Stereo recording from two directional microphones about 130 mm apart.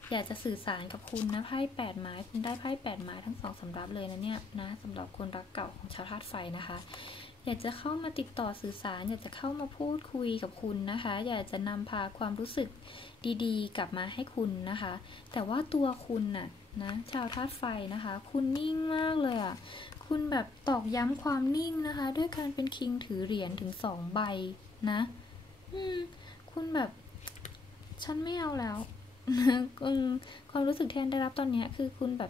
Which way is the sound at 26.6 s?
35° left (ahead or behind).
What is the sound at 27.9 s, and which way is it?
Speech, 35° left (ahead or behind).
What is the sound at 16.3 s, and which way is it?
Speech, 40° left (ahead or behind).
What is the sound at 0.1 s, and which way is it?
Speech, 40° left (ahead or behind).